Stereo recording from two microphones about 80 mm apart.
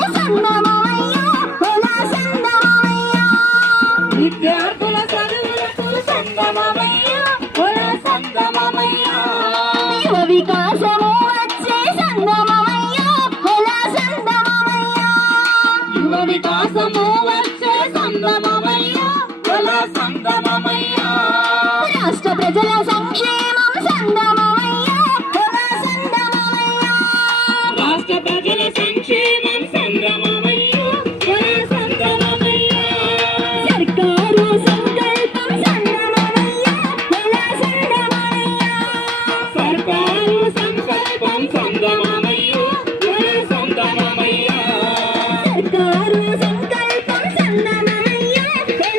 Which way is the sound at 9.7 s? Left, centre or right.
Centre.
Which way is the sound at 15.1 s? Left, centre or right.
Left.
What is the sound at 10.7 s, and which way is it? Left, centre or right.
Music, right.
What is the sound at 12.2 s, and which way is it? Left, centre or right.
Music, centre.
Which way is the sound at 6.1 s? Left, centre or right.
Left.